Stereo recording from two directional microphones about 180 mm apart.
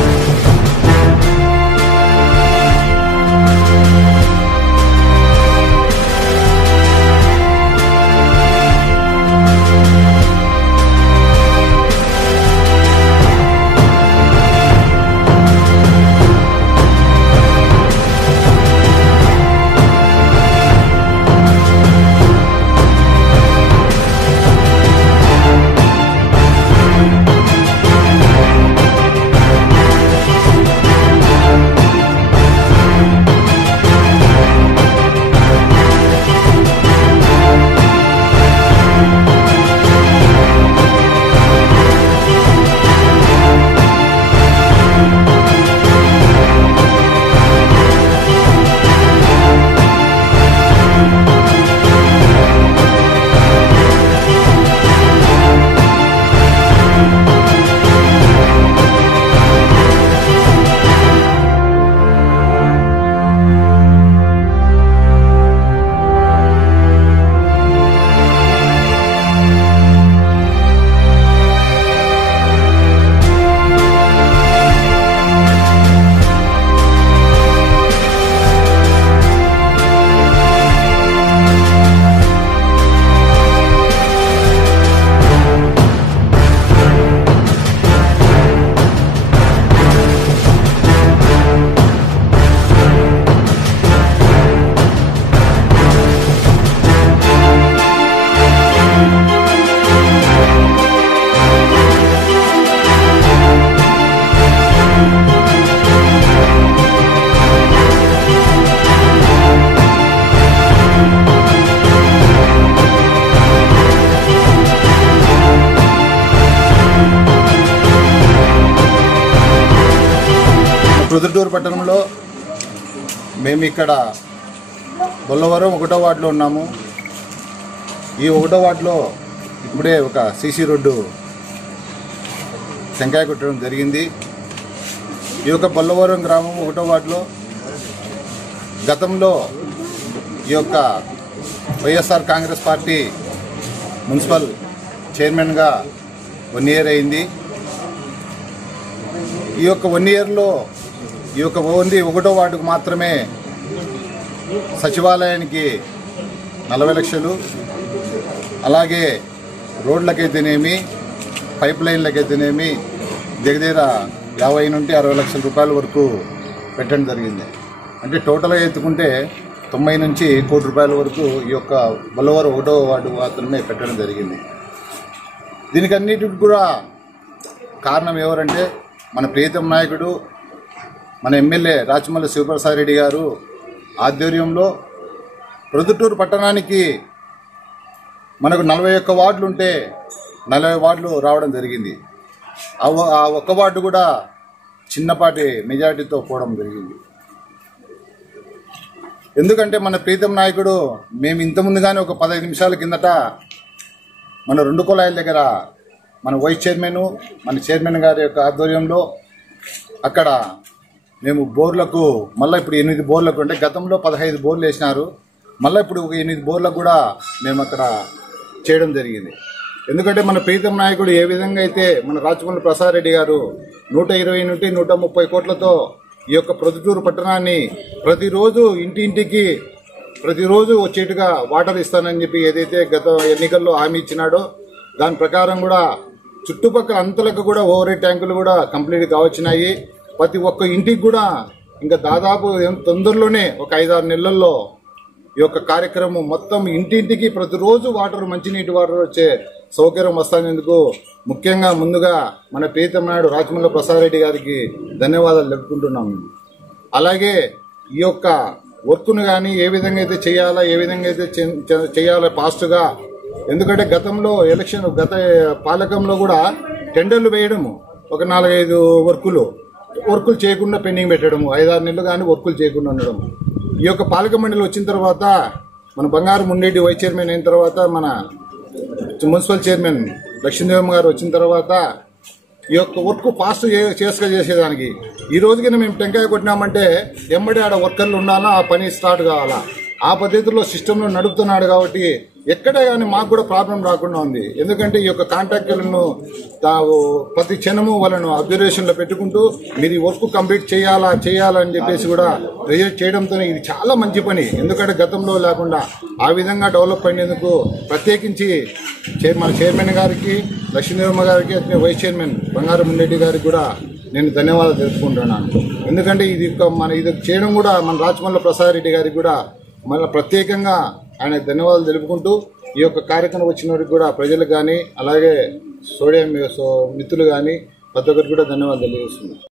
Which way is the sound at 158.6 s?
Centre (ahead or behind).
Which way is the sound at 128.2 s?
5° left (ahead or behind).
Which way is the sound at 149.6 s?
Centre (ahead or behind).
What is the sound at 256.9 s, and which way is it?
Speech, 10° left (ahead or behind).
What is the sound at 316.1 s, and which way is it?
A man's voice, 10° left (ahead or behind).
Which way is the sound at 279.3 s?
10° left (ahead or behind).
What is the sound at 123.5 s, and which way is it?
Speech, 5° left (ahead or behind).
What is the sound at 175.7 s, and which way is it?
Speech, centre (ahead or behind).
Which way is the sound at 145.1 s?
5° left (ahead or behind).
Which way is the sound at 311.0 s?
10° left (ahead or behind).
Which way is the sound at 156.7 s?
5° left (ahead or behind).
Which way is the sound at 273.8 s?
10° left (ahead or behind).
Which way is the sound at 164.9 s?
Centre (ahead or behind).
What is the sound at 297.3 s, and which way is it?
A man's voice, 10° left (ahead or behind).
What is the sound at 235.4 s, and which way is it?
Speech, 10° left (ahead or behind).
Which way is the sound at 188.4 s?
5° left (ahead or behind).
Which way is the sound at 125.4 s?
Centre (ahead or behind).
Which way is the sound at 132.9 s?
Centre (ahead or behind).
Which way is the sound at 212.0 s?
10° left (ahead or behind).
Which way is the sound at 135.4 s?
Centre (ahead or behind).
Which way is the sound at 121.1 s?
5° left (ahead or behind).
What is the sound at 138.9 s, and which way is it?
Speech, 5° left (ahead or behind).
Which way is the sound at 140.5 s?
10° left (ahead or behind).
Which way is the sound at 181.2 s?
Centre (ahead or behind).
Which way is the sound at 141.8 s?
5° left (ahead or behind).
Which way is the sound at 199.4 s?
5° left (ahead or behind).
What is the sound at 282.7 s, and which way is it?
A man's voice, 10° left (ahead or behind).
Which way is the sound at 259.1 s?
10° left (ahead or behind).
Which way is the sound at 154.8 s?
5° left (ahead or behind).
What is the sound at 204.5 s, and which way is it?
A man's voice, 5° left (ahead or behind).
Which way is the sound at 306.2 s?
10° left (ahead or behind).